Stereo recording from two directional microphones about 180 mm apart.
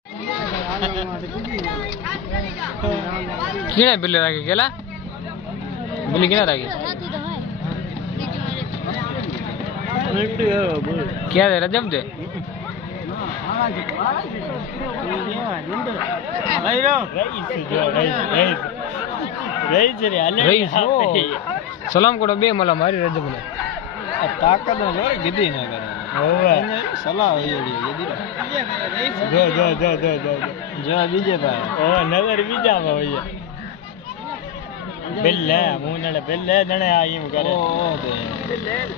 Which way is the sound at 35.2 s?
45° left (ahead or behind).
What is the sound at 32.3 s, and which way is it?
A man's voice, 45° left (ahead or behind).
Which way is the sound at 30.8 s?
30° left (ahead or behind).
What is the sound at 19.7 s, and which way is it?
A man's voice, 45° left (ahead or behind).